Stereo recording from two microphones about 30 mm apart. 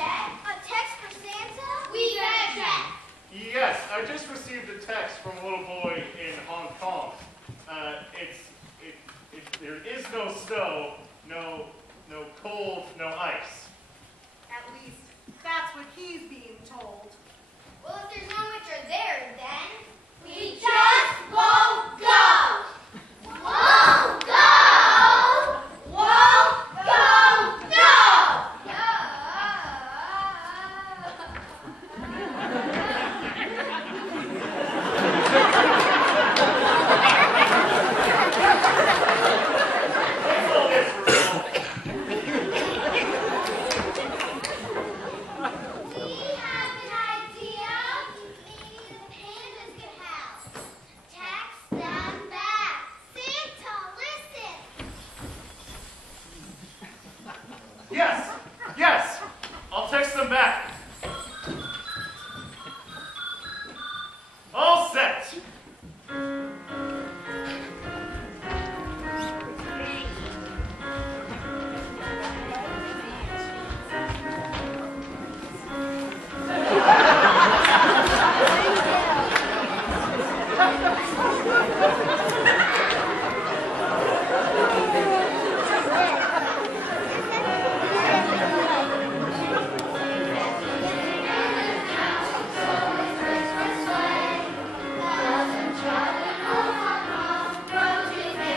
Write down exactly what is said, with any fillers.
A text for Santa? We bet. Yes, I just received a text from a little boy in Hong Kong. Uh, it's, it, it, there is no snow, no, no cold, no ice. At least, that's what he's being told. Well, if there's no winter there, then we just won't go. Won't go. Won't go. No.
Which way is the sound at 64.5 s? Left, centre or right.
Right.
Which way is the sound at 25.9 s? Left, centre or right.
Right.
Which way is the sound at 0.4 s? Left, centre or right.
Right.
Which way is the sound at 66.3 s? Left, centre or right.
Right.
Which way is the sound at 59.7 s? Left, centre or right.
Right.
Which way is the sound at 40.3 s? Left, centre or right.
Right.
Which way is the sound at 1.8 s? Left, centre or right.
Right.